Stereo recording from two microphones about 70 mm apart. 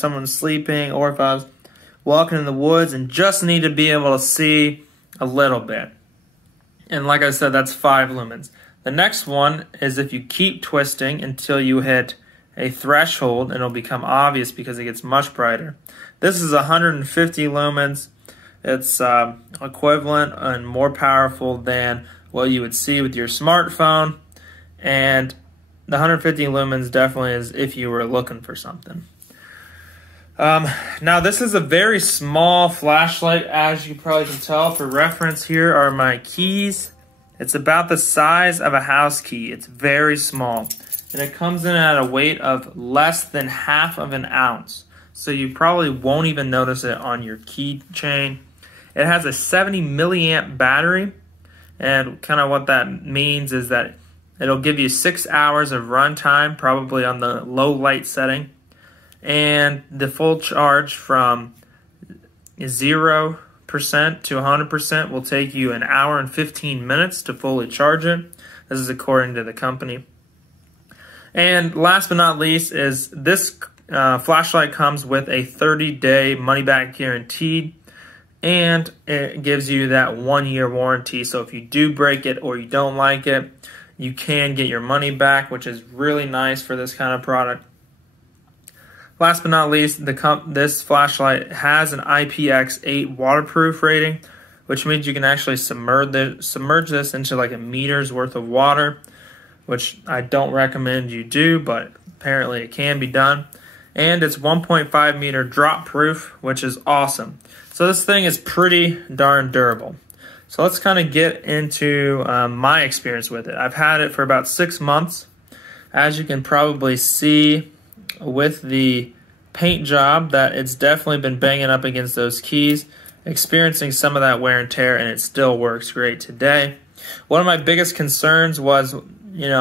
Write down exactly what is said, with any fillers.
someone's sleeping, or if I was walking in the woods and just need to be able to see a little bit. And like I said, that's five lumens. The next one is if you keep twisting until you hit a threshold, and it'll become obvious because it gets much brighter. This is one hundred fifty lumens. It's uh, equivalent and more powerful than what you would see with your smartphone. And the one hundred fifty lumens definitely is if you were looking for something. Um, now this is a very small flashlight, as you probably can tell. For reference, here are my keys. It's about the size of a house key. It's very small. And it comes in at a weight of less than half of an ounce. So you probably won't even notice it on your keychain. It has a seventy milliamp battery. And kind of what that means is that it'll give you six hours of run time, probably on the low light setting. And the full charge from zero percent to one hundred percent will take you an hour and fifteen minutes to fully charge it. This is according to the company. And last but not least is this uh, flashlight comes with a thirty day money-back guarantee, and it gives you that one year warranty. So if you do break it or you don't like it, you can get your money back, which is really nice for this kind of product. Last but not least, the comp this flashlight has an I P X eight waterproof rating, which means you can actually submerge, the, submerge this into like a meter's worth of water, which I don't recommend you do, but apparently it can be done. And it's one point five meter drop proof, which is awesome. So this thing is pretty darn durable. So let's kind of get into um, my experience with it. I've had it for about six months. As you can probably see with the paint job, that it's definitely been banging up against those keys, experiencing some of that wear and tear, and it still works great today. One of my biggest concerns was, you know,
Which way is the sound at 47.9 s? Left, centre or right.
Right.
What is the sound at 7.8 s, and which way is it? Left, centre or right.
Speech, right.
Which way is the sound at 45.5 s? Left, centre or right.
Right.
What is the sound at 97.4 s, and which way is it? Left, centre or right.
Speech, right.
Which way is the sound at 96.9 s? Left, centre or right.
Right.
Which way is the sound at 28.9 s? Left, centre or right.
Right.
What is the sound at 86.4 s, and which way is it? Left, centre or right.
Speech, right.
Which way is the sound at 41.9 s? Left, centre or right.
Right.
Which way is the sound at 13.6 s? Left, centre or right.
Right.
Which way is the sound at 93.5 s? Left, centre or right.
Right.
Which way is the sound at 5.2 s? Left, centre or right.
Right.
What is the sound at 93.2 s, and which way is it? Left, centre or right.
Speech, centre.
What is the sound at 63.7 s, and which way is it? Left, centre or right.
Speech, right.